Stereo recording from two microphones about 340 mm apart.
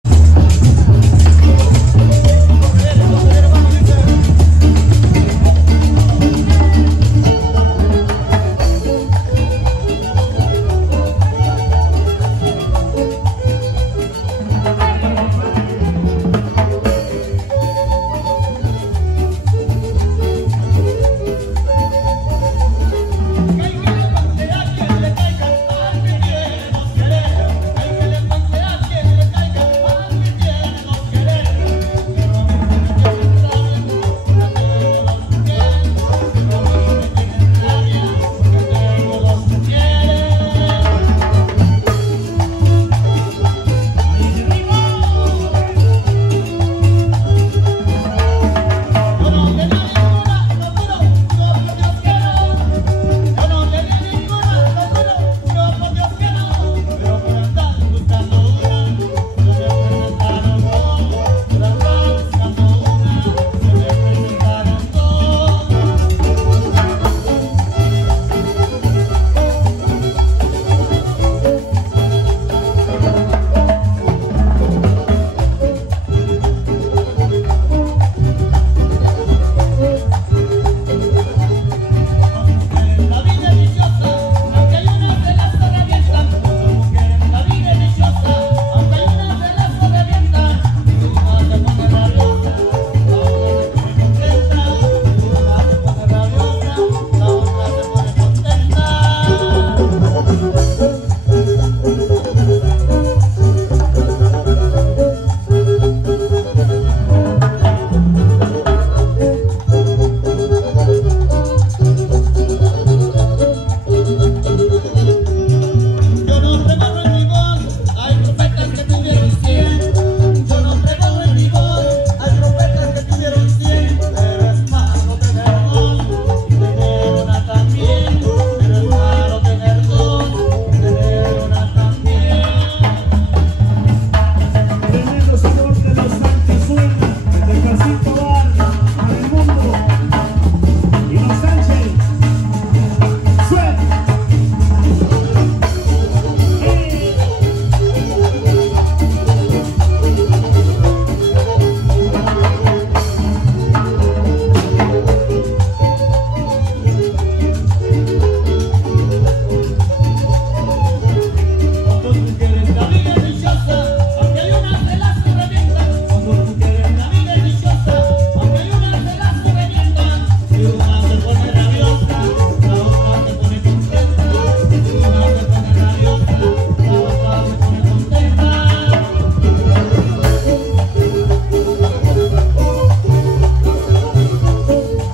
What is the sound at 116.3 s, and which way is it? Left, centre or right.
Music, centre.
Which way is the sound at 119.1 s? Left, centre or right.
Centre.